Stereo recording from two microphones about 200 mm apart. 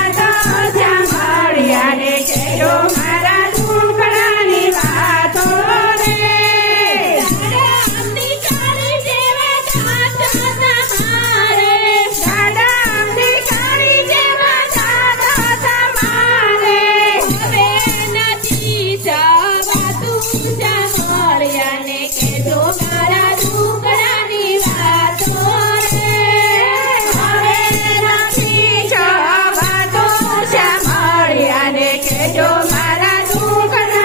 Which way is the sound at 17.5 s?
45° left (ahead or behind).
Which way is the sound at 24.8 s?
50° left (ahead or behind).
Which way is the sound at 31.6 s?
15° left (ahead or behind).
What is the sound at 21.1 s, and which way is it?
Music, 50° left (ahead or behind).